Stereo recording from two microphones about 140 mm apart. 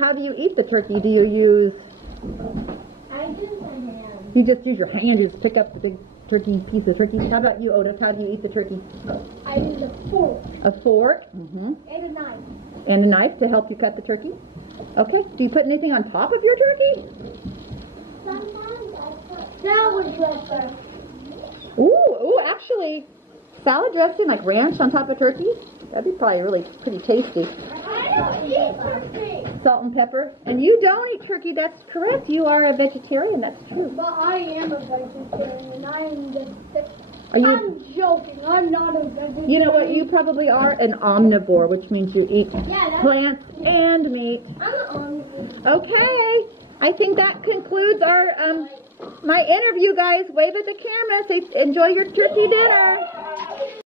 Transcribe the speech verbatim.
How do you eat the turkey? Do you use... I use my hand. You just use your hand, you just pick up the big turkey piece of turkey. How about you, Otis? How do you eat the turkey? I use a fork. A fork? Mm-hmm. And a knife. And a knife to help you cut the turkey? Okay. Do you put anything on top of your turkey? Sometimes I put salad dressing. Ooh, ooh, actually, salad dressing, like ranch on top of turkey? That'd be probably really pretty tasty. I don't eat turkey. Salt and pepper. And you don't eat turkey, that's correct. You are a vegetarian, that's true. But I am a vegetarian. I'm just... Are you, I'm joking. I'm not a vegetarian. You know what? You probably are an omnivore, which means you eat yeah, plants and meat. I'm an omnivore. Okay. I think that concludes our um my interview, guys. Wave at the camera. Say, enjoy your turkey dinner.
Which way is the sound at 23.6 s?
35° right (ahead or behind).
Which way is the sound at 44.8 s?
40° right (ahead or behind).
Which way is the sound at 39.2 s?
35° right (ahead or behind).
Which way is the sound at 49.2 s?
25° right (ahead or behind).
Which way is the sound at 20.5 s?
35° right (ahead or behind).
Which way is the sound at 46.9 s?
40° right (ahead or behind).